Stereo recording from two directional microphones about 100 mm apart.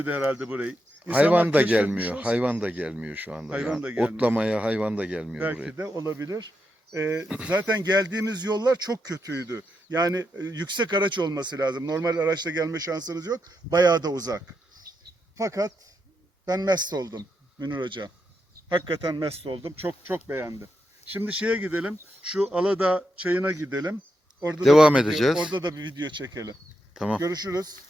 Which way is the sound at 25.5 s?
50° right (ahead or behind).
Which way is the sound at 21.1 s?
15° right (ahead or behind).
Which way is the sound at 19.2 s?
70° right (ahead or behind).